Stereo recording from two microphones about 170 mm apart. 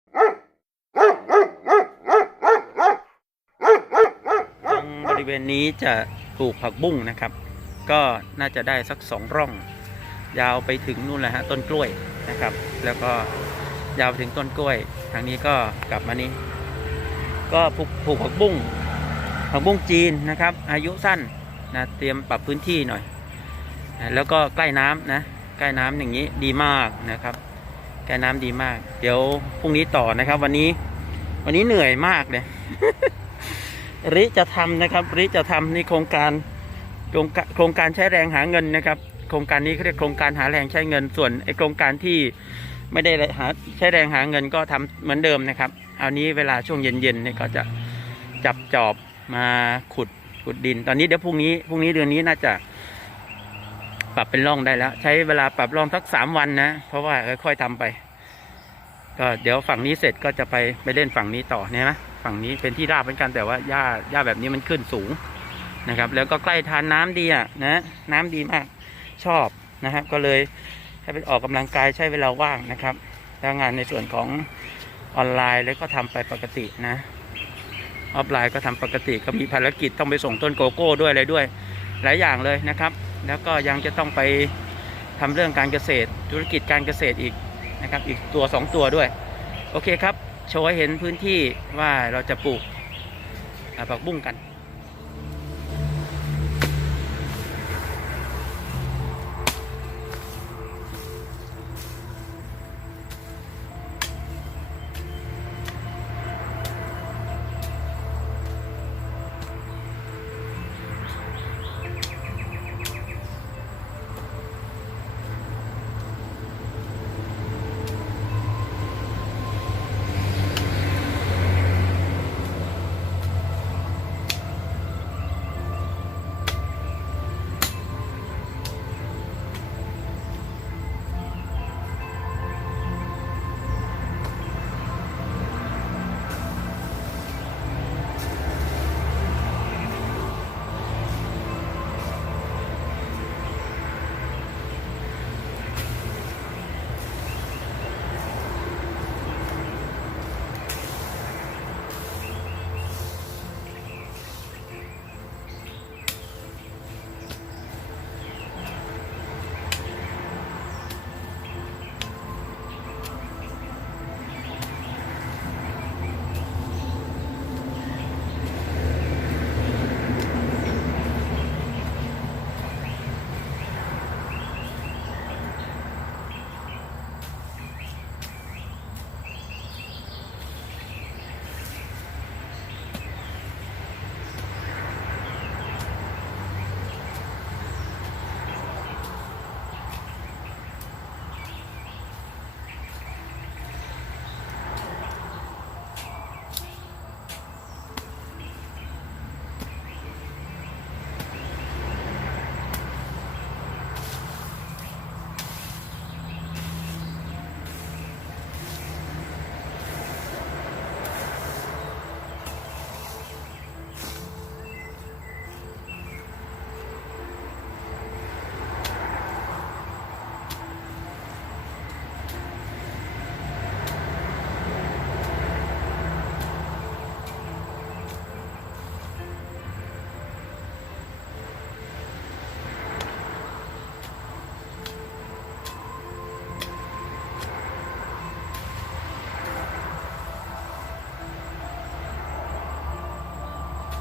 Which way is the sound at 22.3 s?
Centre (ahead or behind).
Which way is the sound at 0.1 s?
Centre (ahead or behind).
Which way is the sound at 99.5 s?
Centre (ahead or behind).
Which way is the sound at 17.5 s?
15° right (ahead or behind).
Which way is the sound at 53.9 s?
5° right (ahead or behind).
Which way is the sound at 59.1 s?
5° right (ahead or behind).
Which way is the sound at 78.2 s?
5° right (ahead or behind).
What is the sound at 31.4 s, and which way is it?
Speech, 20° right (ahead or behind).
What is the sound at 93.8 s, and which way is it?
Speech, centre (ahead or behind).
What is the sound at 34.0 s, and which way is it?
A man's voice, 15° left (ahead or behind).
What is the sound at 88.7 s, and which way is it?
Speech, 5° left (ahead or behind).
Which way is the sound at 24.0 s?
5° right (ahead or behind).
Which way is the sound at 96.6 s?
Centre (ahead or behind).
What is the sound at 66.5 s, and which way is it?
Speech, 5° right (ahead or behind).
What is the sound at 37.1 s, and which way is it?
Speech, centre (ahead or behind).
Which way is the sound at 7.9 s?
5° right (ahead or behind).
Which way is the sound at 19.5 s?
20° right (ahead or behind).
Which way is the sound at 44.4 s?
Centre (ahead or behind).